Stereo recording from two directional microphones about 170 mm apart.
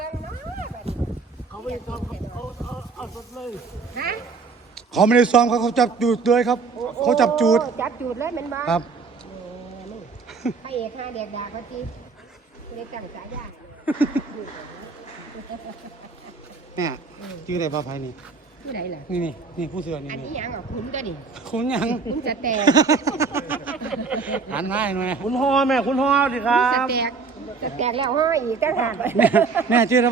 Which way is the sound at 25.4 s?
Centre (ahead or behind).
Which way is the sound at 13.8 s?
10° right (ahead or behind).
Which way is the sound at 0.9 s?
35° right (ahead or behind).